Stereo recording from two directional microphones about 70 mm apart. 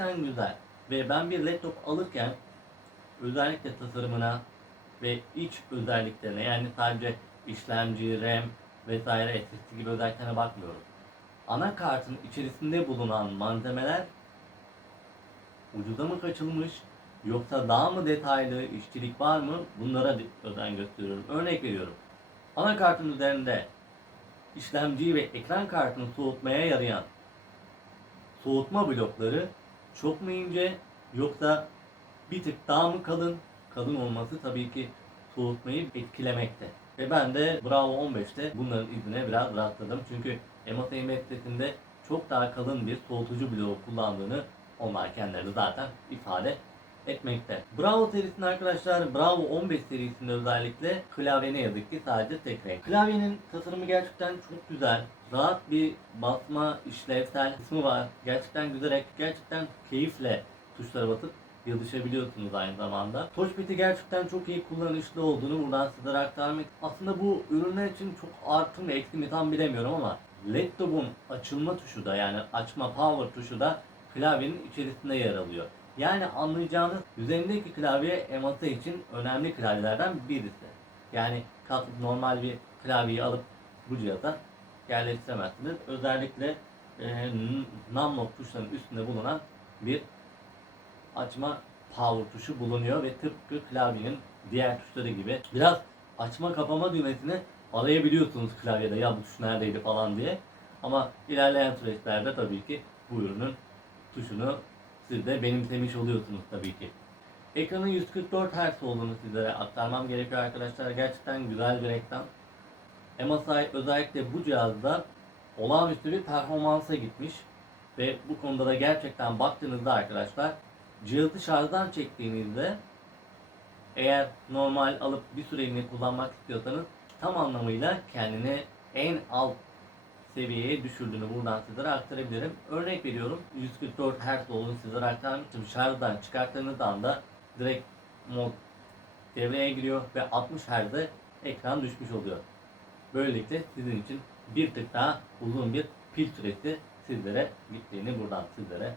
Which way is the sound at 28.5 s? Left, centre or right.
Left.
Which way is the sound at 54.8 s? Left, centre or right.
Left.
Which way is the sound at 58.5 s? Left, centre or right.
Left.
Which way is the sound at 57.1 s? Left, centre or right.
Left.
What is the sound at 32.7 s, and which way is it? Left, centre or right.
Speech, left.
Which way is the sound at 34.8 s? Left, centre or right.
Left.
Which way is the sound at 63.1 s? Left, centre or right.
Left.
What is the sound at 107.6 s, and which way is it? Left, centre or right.
Speech, left.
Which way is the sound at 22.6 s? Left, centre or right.
Left.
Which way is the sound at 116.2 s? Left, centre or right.
Left.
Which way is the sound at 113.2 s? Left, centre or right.
Left.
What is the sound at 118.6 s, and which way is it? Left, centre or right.
Speech, left.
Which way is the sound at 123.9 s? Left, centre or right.
Left.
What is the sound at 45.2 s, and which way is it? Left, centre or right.
Speech, left.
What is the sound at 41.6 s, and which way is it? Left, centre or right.
Speech, left.